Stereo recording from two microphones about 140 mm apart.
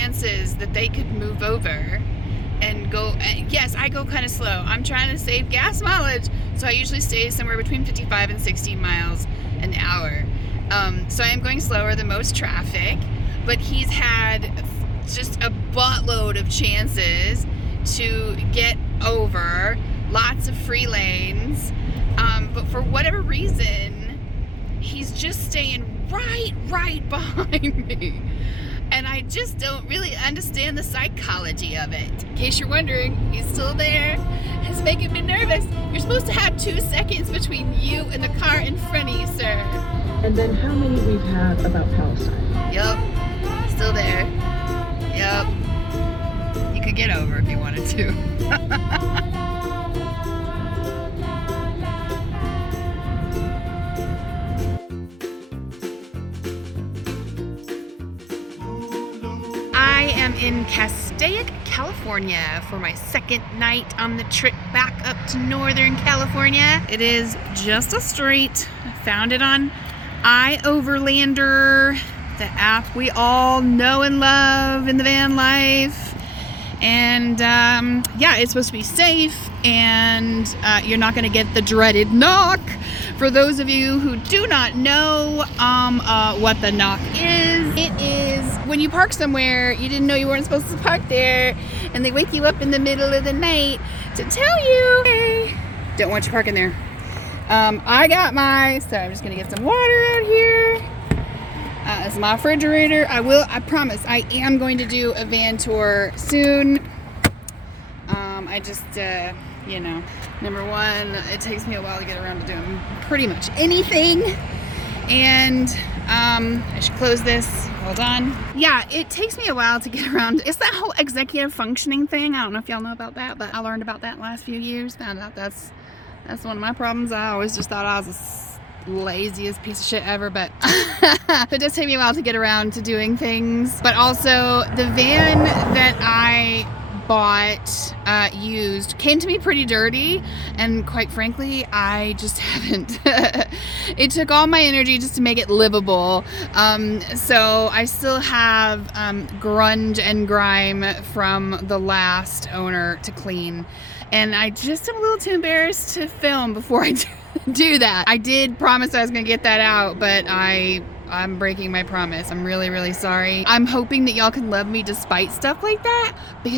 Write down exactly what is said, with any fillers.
chances that they could move over and go, and yes, I go kind of slow. I'm trying to save gas mileage, so I usually stay somewhere between fifty-five and sixty miles an hour. Um, so I am going slower than most traffic, but he's had just a buttload of chances to get over, lots of free lanes, um, but for whatever reason, he's just staying right, right behind me. And I just don't really understand the psychology of it. In case you're wondering, he's still there. It's making me nervous. You're supposed to have two seconds between you and the car in front of you, sir. And then how many we've had about Palestine? Yup. Still there. Yup. You could get over if you wanted to. I am in Castaic, California for my second night on the trip back up to Northern California. It is just a street. I found it on iOverlander, the app we all know and love in the van life. And um, yeah, it's supposed to be safe, and uh, you're not going to get the dreaded knock. For those of you who do not know um, uh, what the knock is, it is when you park somewhere you didn't know you weren't supposed to park there, and they wake you up in the middle of the night to tell you, hey, don't want you parking there. Um, I got my, sorry, I'm just going to get some water out here. Uh, it's my refrigerator. I will, I promise, I am going to do a van tour soon. Um, I just, uh, you know, number one, it takes me a while to get around to doing pretty much anything. And um, I should close this. Hold on. Yeah, it takes me a while to get around. It's that whole executive functioning thing. I don't know if y'all know about that, but I learned about that last few years. Found out that's that's one of my problems. I always just thought I was a laziest piece of shit ever, but it does take me a while to get around to doing things. But also, the van that I bought uh, used came to me pretty dirty, and quite frankly, I just haven't. It took all my energy just to make it livable. Um, so I still have um, grunge and grime from the last owner to clean. And I just am a little too embarrassed to film before I do that. I did promise I was gonna get that out, but I, I'm breaking my promise. I'm really, really sorry. I'm hoping that y'all can love me despite stuff like that, because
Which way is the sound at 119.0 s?
20° left (ahead or behind).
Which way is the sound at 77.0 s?
20° left (ahead or behind).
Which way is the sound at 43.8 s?
25° left (ahead or behind).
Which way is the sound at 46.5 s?
Centre (ahead or behind).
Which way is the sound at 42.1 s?
Centre (ahead or behind).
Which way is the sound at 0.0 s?
40° left (ahead or behind).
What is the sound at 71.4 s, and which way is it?
Vehicle, 10° left (ahead or behind).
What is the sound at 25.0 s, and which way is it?
A woman's voice, 40° left (ahead or behind).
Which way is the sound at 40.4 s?
Centre (ahead or behind).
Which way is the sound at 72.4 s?
10° left (ahead or behind).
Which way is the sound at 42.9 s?
Centre (ahead or behind).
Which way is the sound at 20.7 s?
35° left (ahead or behind).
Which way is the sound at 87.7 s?
10° right (ahead or behind).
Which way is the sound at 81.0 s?
15° left (ahead or behind).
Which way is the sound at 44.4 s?
Centre (ahead or behind).